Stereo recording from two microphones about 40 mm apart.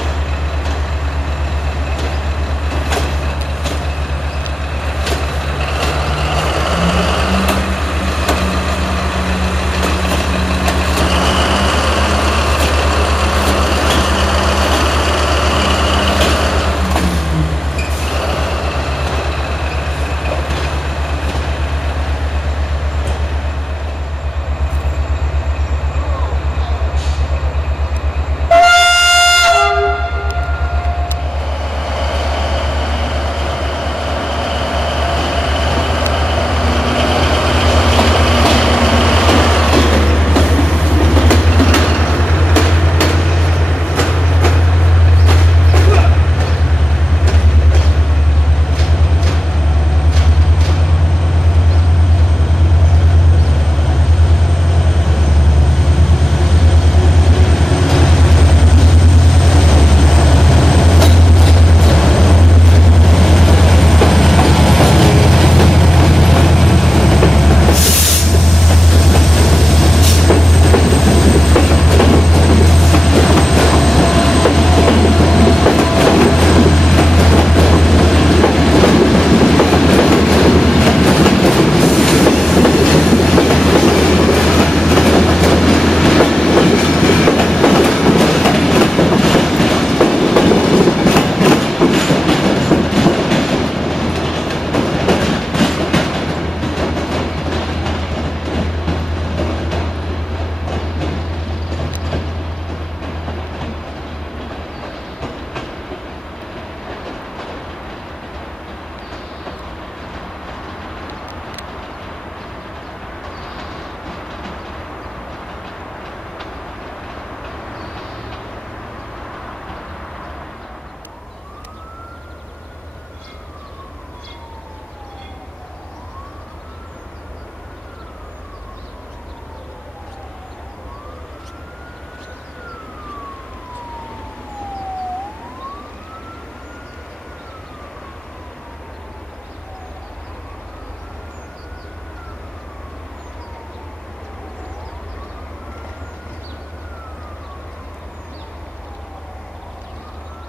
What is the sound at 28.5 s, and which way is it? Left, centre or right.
Train, centre.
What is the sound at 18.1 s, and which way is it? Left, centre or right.
Train, centre.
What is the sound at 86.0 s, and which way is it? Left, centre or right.
Train, centre.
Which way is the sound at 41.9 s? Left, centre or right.
Left.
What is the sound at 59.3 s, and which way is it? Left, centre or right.
Train, centre.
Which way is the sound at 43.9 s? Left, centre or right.
Left.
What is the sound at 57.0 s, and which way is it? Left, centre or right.
Vehicle, centre.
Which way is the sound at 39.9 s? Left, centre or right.
Centre.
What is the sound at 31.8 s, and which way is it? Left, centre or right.
Vehicle, centre.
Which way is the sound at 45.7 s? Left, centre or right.
Centre.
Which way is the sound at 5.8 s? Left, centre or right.
Centre.